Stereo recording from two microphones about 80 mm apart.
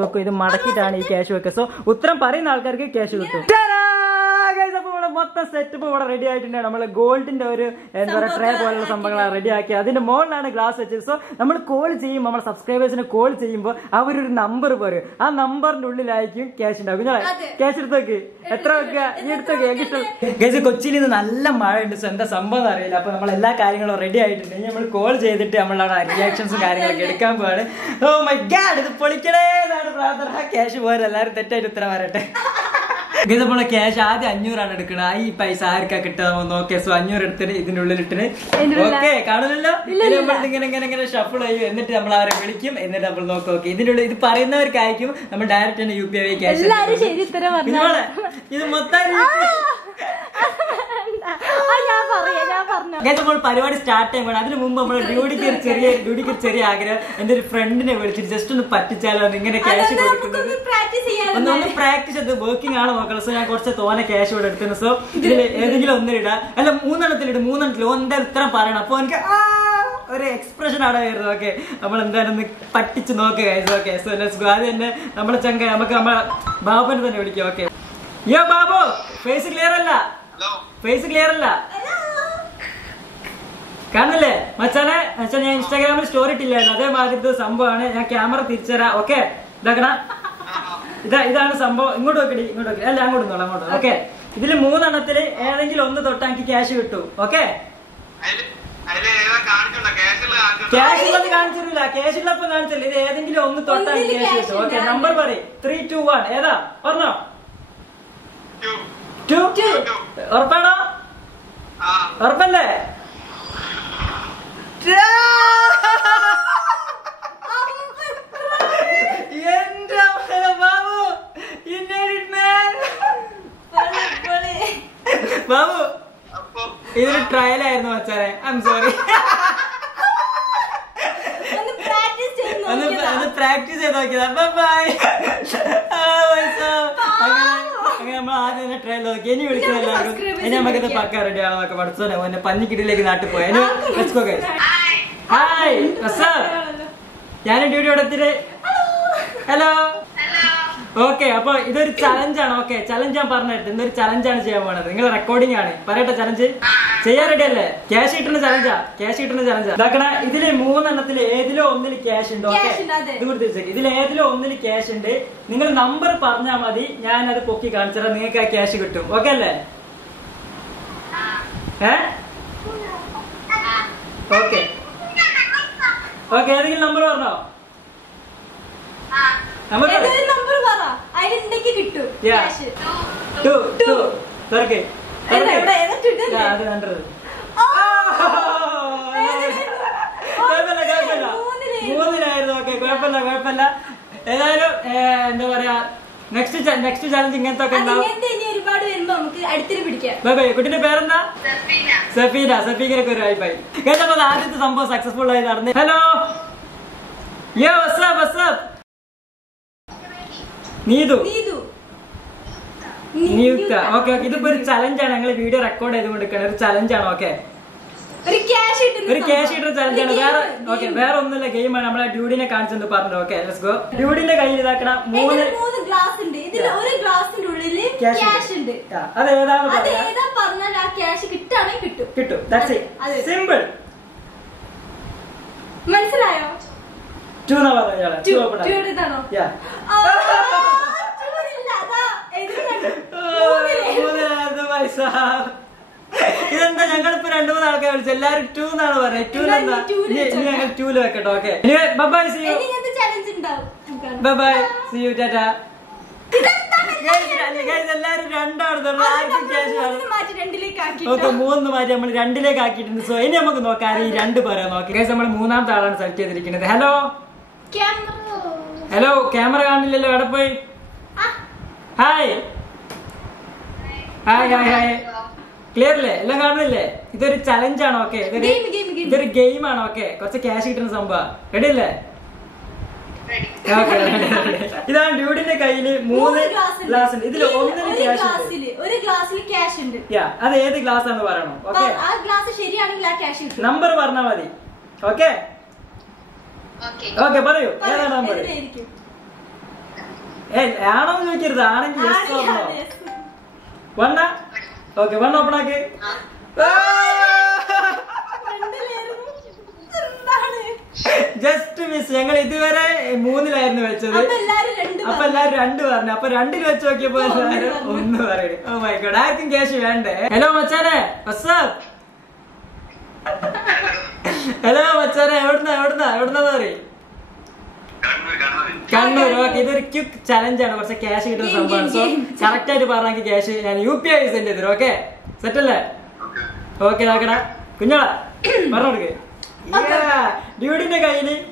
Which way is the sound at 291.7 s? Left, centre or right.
Left.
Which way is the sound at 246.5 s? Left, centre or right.
Centre.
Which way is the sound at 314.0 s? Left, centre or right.
Centre.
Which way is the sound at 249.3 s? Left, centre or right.
Centre.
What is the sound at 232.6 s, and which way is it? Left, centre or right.
Speech, left.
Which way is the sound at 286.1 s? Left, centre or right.
Left.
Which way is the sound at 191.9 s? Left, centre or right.
Right.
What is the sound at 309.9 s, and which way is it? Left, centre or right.
Dog, left.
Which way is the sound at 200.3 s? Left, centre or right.
Centre.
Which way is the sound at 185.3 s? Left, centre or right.
Left.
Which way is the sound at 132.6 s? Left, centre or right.
Centre.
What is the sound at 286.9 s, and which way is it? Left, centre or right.
Speech, right.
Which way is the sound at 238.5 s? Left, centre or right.
Left.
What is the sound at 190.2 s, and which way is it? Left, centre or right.
Chatter, right.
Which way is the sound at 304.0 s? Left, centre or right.
Centre.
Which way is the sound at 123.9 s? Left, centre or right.
Centre.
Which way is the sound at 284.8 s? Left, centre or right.
Centre.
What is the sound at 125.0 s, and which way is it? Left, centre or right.
Chuckle, centre.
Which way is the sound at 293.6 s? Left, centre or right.
Centre.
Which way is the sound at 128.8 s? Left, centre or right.
Centre.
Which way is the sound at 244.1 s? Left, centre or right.
Right.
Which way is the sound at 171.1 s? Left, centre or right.
Right.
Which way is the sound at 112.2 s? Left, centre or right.
Centre.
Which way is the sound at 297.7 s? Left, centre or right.
Left.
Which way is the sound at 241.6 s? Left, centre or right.
Left.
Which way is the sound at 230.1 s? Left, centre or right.
Left.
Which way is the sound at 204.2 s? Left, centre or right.
Right.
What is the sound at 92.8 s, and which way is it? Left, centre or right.
A woman's voice, centre.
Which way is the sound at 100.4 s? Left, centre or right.
Centre.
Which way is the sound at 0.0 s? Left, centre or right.
Right.